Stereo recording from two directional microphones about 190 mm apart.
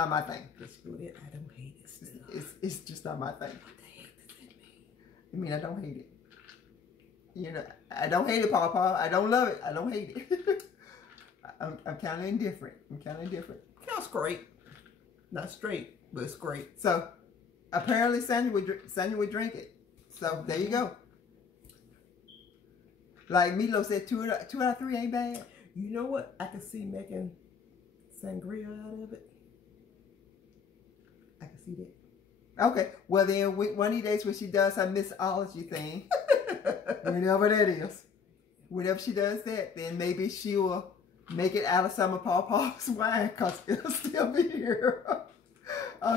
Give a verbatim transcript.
Not my thing. It's good. I don't hate it. Stuff. It's it's just not my thing. What the heck does that mean? I mean, I don't hate it. You know, I don't hate it, Papa. I don't love it. I don't hate it. I'm, I'm kind of indifferent. I'm kind of indifferent. Sounds great. Not straight, but it's great. So, apparently, Sonya would, Sonya would drink it. So, there you go. Like Milo said, two, two out of three ain't bad. You know what? I could see making sangria out of it. I can see that. Okay. Well, then, one of these days when she does her mixology thing, whenever that is, whenever she does that, then maybe she will make it out of some of Paw Paw's wine because it'll still be here.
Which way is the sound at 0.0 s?
20° left (ahead or behind).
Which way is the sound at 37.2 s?
20° left (ahead or behind).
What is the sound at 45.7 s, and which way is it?
Gasp, 20° left (ahead or behind).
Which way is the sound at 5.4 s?
20° left (ahead or behind).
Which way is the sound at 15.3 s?
10° right (ahead or behind).